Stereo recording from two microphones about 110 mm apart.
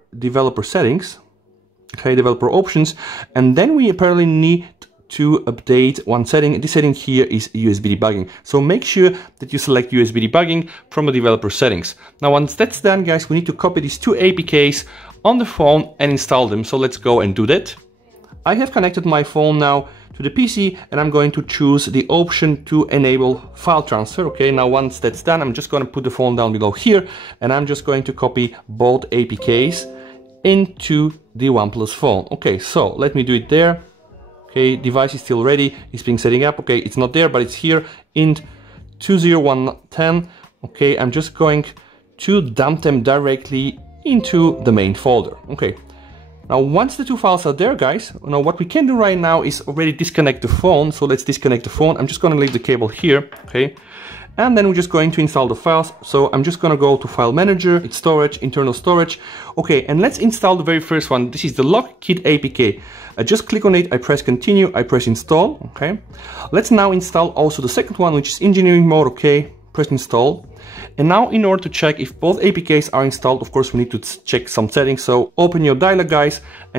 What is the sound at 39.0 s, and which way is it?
Speech, 40° right (ahead or behind).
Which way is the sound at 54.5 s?
35° right (ahead or behind).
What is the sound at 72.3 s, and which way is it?
Speech, 25° right (ahead or behind).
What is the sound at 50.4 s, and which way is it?
Speech, 35° right (ahead or behind).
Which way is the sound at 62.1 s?
25° right (ahead or behind).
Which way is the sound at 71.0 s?
15° right (ahead or behind).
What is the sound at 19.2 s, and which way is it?
Speech, 45° right (ahead or behind).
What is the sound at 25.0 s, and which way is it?
Speech, 30° right (ahead or behind).